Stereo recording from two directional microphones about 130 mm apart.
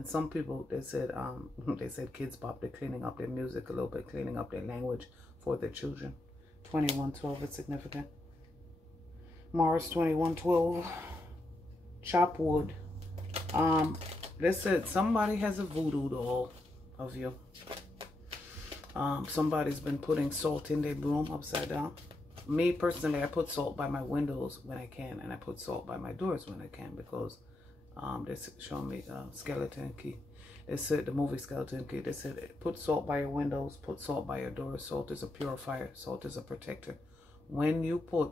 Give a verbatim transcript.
And some people, they said, um, they said Kids Bop, they're cleaning up their music a little bit, cleaning up their language for their children. twenty-one twelve is significant. Mars twenty-one twelve. Chop wood. Um, they said somebody has a voodoo doll of you. Um, somebody's been putting salt in their broom upside down. Me personally, I put salt by my windows when I can, and I put salt by my doors when I can, because um, they showed me uh, Skeleton Key. They said, the movie Skeleton Key, they said, put salt by your windows, put salt by your doors. Salt is a purifier. Salt is a protector. When you put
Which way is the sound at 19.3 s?
10° right (ahead or behind).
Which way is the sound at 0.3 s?
10° right (ahead or behind).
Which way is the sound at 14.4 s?
10° right (ahead or behind).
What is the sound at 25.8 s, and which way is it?
Speech, 5° right (ahead or behind).